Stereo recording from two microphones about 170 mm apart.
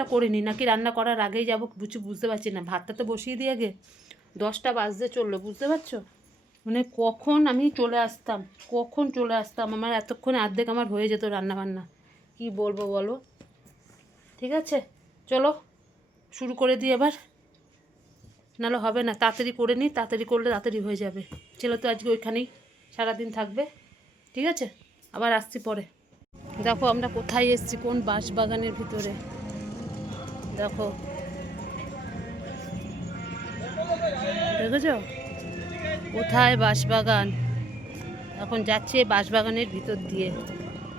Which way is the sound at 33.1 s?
90° left.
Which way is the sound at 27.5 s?
20° right (ahead or behind).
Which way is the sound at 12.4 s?
15° left (ahead or behind).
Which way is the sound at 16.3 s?
5° right (ahead or behind).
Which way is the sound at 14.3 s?
10° left (ahead or behind).